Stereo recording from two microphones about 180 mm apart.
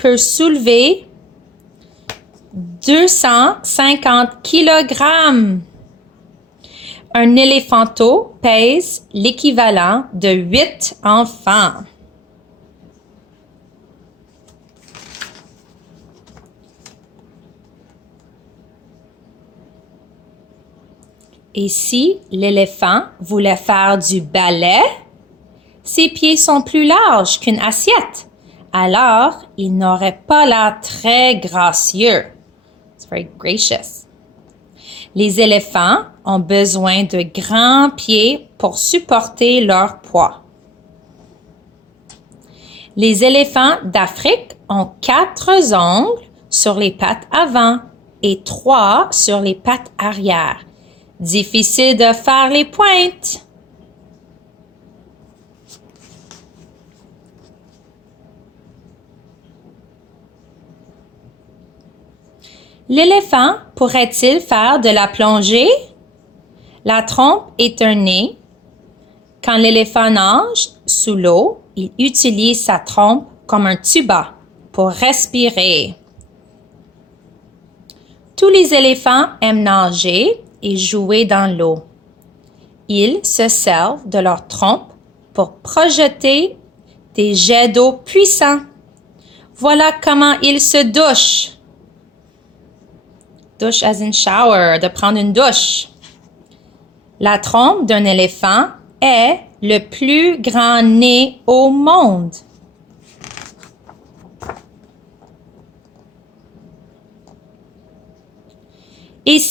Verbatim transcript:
peut soulever deux cent cinquante kilogrammes. Un éléphanteau pèse l'équivalent de huit enfants. Et si l'éléphant voulait faire du ballet, ses pieds sont plus larges qu'une assiette. Alors, il n'aurait pas l'air très gracieux. It's very gracious. Les éléphants ont besoin de grands pieds pour supporter leur poids. Les éléphants d'Afrique ont quatre ongles sur les pattes avant et trois sur les pattes arrière. Difficile de faire les pointes. L'éléphant pourrait-il faire de la plongée? La trompe est un nez. Quand l'éléphant nage sous l'eau, il utilise sa trompe comme un tuba pour respirer. Tous les éléphants aiment nager et jouer dans l'eau. Ils se servent de leur trompe pour projeter des jets d'eau puissants. Voilà comment ils se douchent. Douche as in shower, de prendre une douche. La trompe d'un éléphant est le plus grand nez au monde. Et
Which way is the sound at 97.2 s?
30° right (ahead or behind).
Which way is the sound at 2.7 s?
30° right (ahead or behind).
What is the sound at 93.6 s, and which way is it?
Speech, 35° right (ahead or behind).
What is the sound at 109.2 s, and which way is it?
A woman's voice, 35° right (ahead or behind).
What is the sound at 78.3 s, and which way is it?
A woman's voice, 30° right (ahead or behind).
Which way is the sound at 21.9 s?
35° right (ahead or behind).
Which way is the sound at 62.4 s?
30° right (ahead or behind).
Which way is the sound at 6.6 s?
35° right (ahead or behind).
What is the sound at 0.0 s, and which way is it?
A woman's voice, 30° right (ahead or behind).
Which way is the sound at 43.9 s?
30° right (ahead or behind).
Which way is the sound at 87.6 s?
30° right (ahead or behind).